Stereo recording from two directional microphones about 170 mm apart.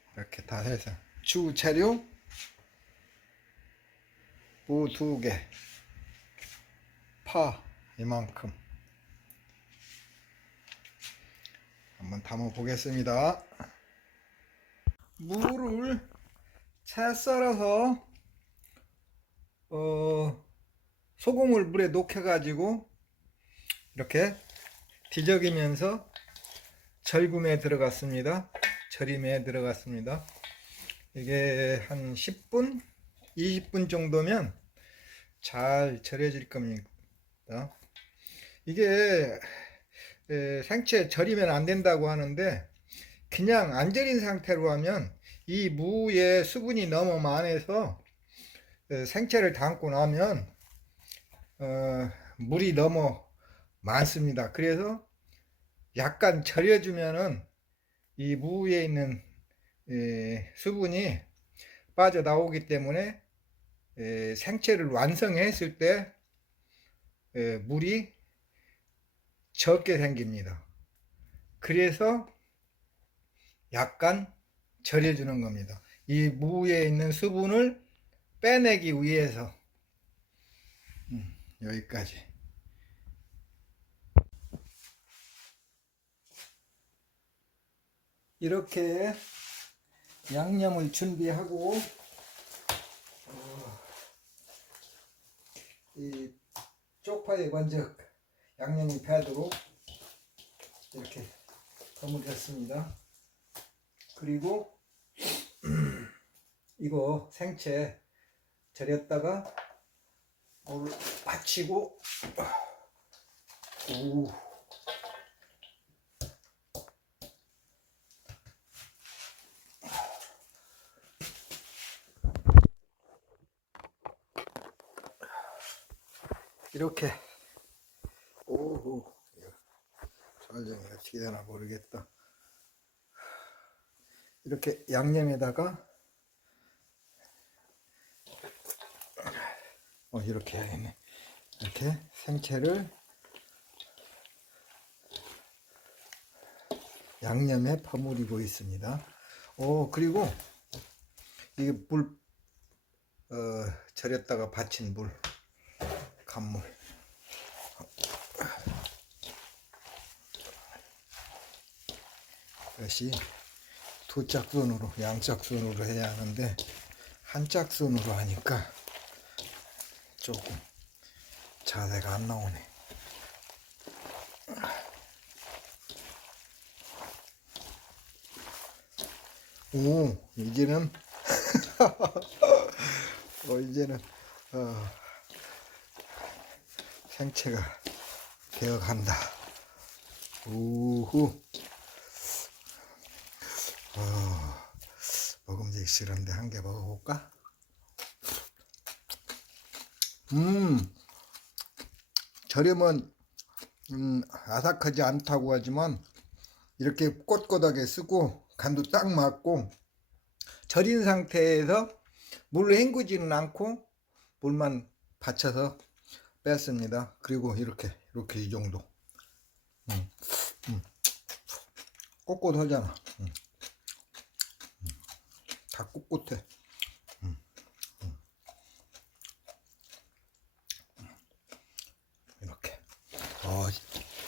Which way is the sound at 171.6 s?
15° left (ahead or behind).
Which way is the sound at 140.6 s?
35° left (ahead or behind).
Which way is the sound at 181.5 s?
30° left (ahead or behind).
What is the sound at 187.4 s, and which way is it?
Speech, 25° left (ahead or behind).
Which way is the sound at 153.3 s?
15° left (ahead or behind).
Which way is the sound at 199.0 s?
30° left (ahead or behind).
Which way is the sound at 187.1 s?
30° left (ahead or behind).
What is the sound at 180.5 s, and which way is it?
Speech, 25° left (ahead or behind).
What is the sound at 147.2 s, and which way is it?
Speech, 25° left (ahead or behind).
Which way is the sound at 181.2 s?
20° left (ahead or behind).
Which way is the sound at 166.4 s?
30° left (ahead or behind).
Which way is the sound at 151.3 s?
15° left (ahead or behind).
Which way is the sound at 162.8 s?
20° left (ahead or behind).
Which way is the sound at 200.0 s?
30° left (ahead or behind).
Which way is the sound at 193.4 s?
25° left (ahead or behind).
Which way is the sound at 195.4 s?
20° left (ahead or behind).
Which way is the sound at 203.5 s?
25° left (ahead or behind).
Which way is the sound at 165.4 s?
40° left (ahead or behind).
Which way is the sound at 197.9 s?
25° left (ahead or behind).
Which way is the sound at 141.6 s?
25° left (ahead or behind).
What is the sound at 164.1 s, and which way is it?
Speech, 25° left (ahead or behind).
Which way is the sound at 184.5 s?
25° left (ahead or behind).